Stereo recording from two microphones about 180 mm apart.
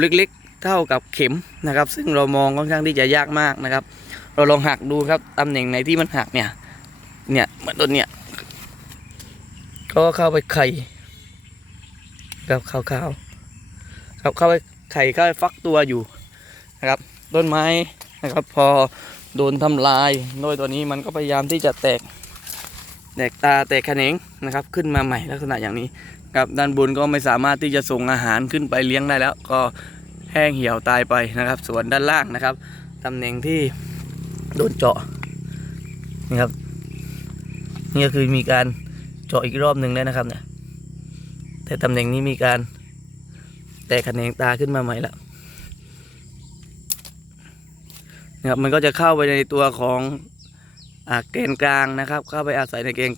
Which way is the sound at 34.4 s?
15° right (ahead or behind).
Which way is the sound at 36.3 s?
15° right (ahead or behind).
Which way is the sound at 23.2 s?
5° right (ahead or behind).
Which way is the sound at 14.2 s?
10° right (ahead or behind).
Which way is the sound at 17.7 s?
5° right (ahead or behind).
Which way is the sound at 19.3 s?
30° right (ahead or behind).